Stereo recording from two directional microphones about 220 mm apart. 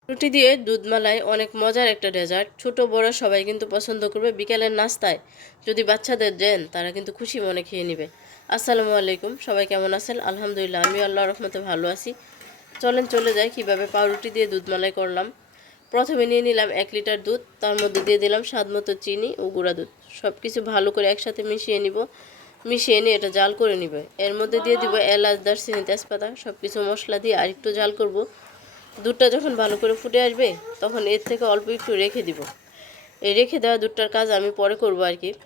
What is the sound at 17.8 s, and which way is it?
Speech, 35° left (ahead or behind).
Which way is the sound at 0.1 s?
40° left (ahead or behind).